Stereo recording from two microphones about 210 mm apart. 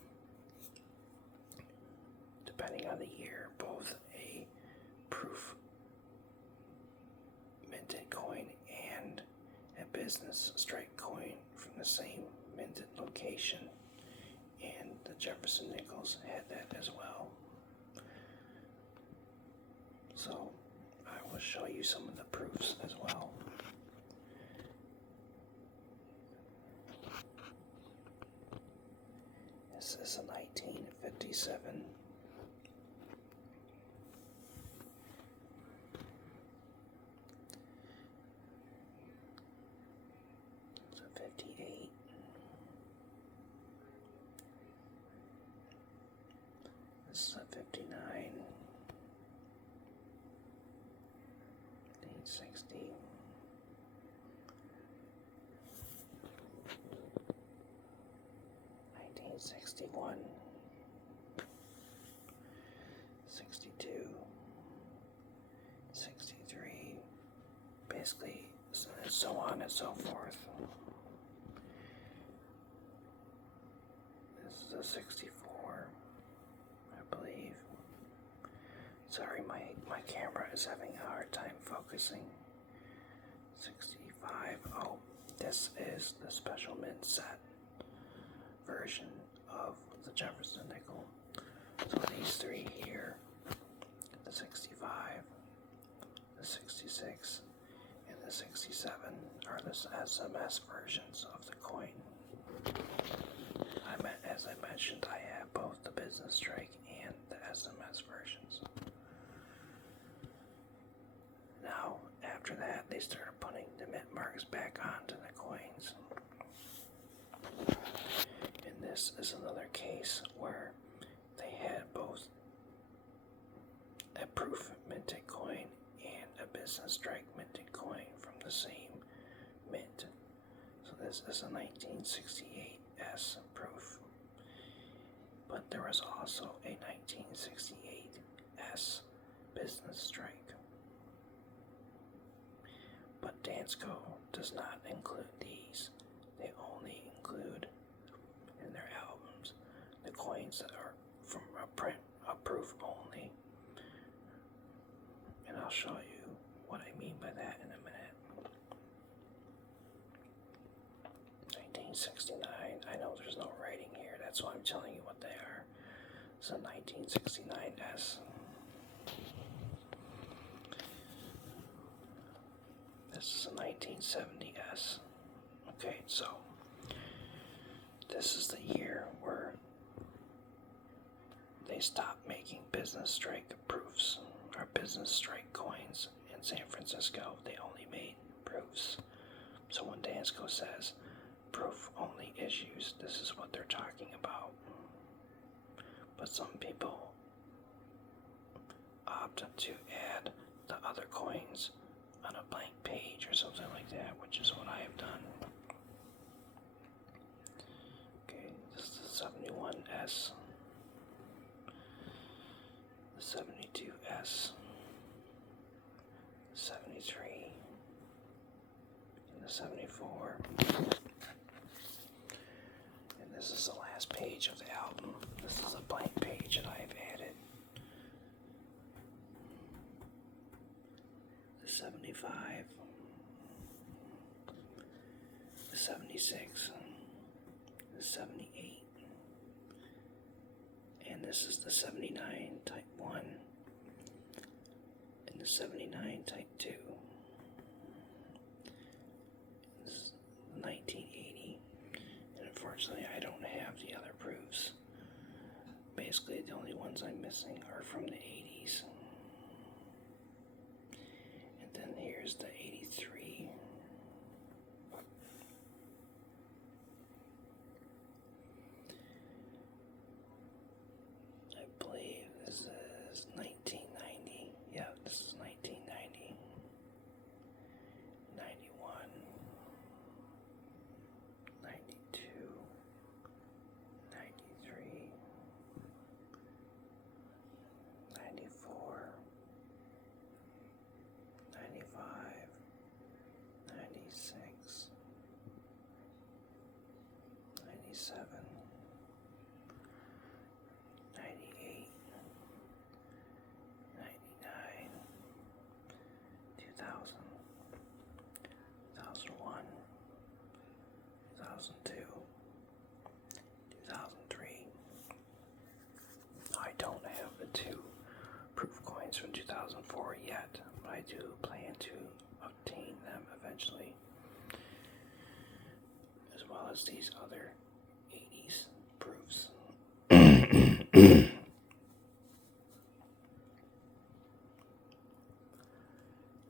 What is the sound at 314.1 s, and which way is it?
Whispering, 10° left (ahead or behind).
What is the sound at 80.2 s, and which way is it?
Whispering, 5° right (ahead or behind).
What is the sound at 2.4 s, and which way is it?
Whispering, 10° left (ahead or behind).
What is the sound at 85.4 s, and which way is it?
Speech, 10° left (ahead or behind).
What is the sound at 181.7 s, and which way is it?
Speech, 10° left (ahead or behind).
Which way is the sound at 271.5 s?
10° left (ahead or behind).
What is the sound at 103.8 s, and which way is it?
Speech, 5° right (ahead or behind).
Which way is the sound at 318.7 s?
10° left (ahead or behind).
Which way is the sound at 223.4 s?
5° left (ahead or behind).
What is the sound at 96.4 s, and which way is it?
Speech, 10° left (ahead or behind).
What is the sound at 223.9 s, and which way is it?
Whispering, centre (ahead or behind).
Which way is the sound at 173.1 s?
5° left (ahead or behind).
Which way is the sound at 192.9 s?
10° left (ahead or behind).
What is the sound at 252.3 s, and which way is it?
Whispering, 10° left (ahead or behind).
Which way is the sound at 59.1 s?
15° left (ahead or behind).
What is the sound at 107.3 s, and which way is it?
Whispering, 5° right (ahead or behind).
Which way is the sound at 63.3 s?
10° left (ahead or behind).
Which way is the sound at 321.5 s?
5° left (ahead or behind).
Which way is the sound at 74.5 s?
10° left (ahead or behind).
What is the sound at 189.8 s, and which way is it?
Speech, 5° left (ahead or behind).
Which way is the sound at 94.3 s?
10° left (ahead or behind).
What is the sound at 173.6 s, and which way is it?
Speech, 5° left (ahead or behind).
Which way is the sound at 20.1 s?
10° left (ahead or behind).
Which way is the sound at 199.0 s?
10° left (ahead or behind).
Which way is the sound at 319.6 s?
5° left (ahead or behind).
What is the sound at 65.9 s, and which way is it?
Whispering, 10° left (ahead or behind).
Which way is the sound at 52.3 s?
10° left (ahead or behind).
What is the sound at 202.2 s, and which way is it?
Whispering, 10° left (ahead or behind).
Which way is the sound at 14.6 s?
10° left (ahead or behind).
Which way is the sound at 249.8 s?
10° left (ahead or behind).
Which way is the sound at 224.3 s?
Centre (ahead or behind).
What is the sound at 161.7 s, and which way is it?
Whispering, 10° left (ahead or behind).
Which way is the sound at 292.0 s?
Centre (ahead or behind).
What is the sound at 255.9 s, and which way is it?
Whispering, 5° left (ahead or behind).